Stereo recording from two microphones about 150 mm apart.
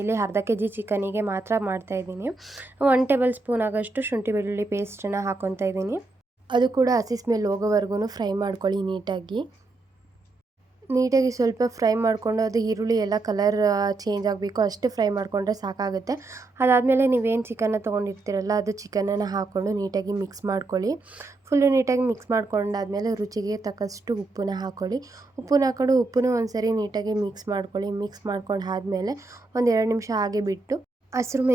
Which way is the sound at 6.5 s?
30° right (ahead or behind).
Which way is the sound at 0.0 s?
15° right (ahead or behind).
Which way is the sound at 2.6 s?
10° right (ahead or behind).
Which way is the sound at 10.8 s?
20° right (ahead or behind).